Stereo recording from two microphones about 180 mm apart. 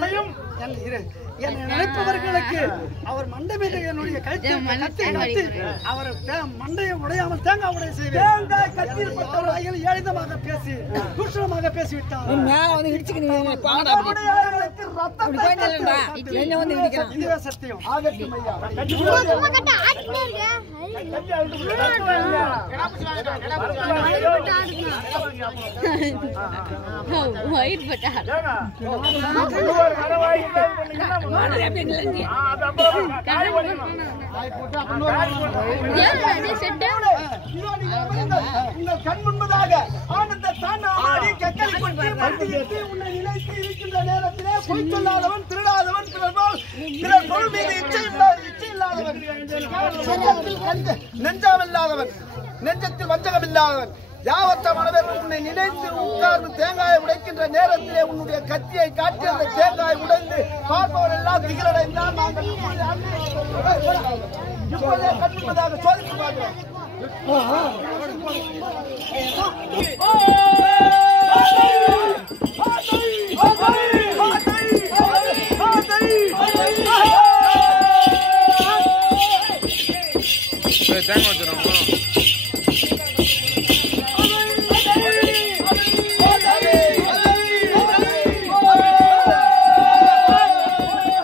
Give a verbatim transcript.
என்னை நினைப்பவர்களுக்கு அவர் மண்டை மீது என்னுடைய கத்தி கத்தி அவர் மண்டையை உடையாமல் தேங்காய் உடைய செய்வேன். கத்தியில் பட்டவர்கள் எளிதமாக பேசி தூஷணமாக பேசிவிட்டார். இதுவே சத்தியம். கண் முன்பதாக ஆனந்த தாண்டி கக்கலி கொண்டு உன்னை நினைத்து இருக்கின்ற நேரத்திலே பொய் சொல்லாதவன் திருடாதவன் பிறர் பொருள் மீது இச்சை இல்லாதவன் நெஞ்சமில்லாதவன் நெஞ்சத்தில் வஞ்சகம் இல்லாதவன் யாவத்த மனவர்கள் உன்னை நினைத்து உட்கார்ந்து தேங்காயை உடைக்கின்ற நேரத்திலே உன்னுடைய கத்தியை காட்டி அந்த தேங்காய் உடைந்து பார்ப்பவர் எல்லாம் திகழடைந்தால் நாங்கள் இப்போதே கண்ணுவதாக சோதித்து பார்க்கிறோம்.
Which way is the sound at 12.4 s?
80° left.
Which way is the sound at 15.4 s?
75° left (ahead or behind).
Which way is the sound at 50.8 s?
10° left (ahead or behind).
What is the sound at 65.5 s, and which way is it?
Speech, 15° right (ahead or behind).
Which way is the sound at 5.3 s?
Centre (ahead or behind).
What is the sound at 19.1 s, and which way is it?
A child's voice, 20° right (ahead or behind).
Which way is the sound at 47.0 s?
Centre (ahead or behind).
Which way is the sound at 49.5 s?
30° right (ahead or behind).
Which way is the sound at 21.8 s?
65° right (ahead or behind).